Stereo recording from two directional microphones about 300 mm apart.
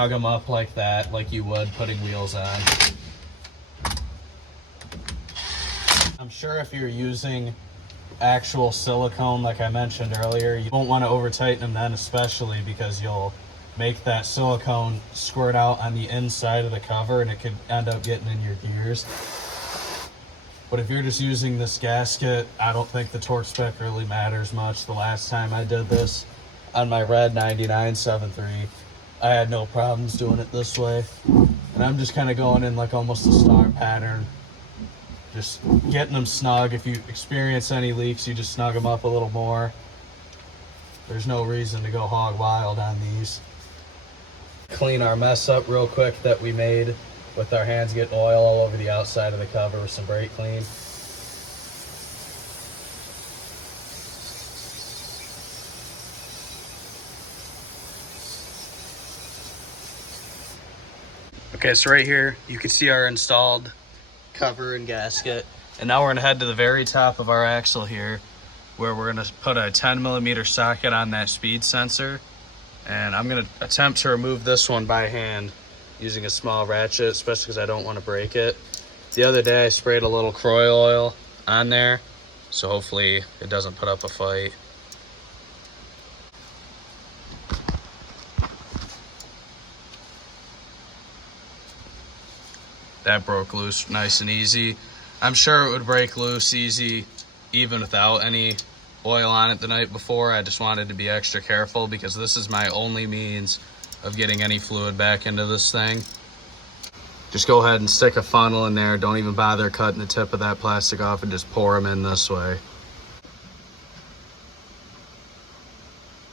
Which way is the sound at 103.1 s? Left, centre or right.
Right.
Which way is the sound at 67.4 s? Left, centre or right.
Centre.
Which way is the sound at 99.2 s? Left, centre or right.
Centre.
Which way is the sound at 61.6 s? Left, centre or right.
Centre.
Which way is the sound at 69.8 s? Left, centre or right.
Centre.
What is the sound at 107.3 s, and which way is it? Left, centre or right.
Speech, centre.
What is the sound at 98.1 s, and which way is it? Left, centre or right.
Speech, right.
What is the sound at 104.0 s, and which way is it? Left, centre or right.
Speech, centre.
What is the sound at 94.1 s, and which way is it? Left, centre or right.
Speech, right.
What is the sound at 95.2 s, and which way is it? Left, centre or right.
Speech, centre.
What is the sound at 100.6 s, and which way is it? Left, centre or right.
Speech, centre.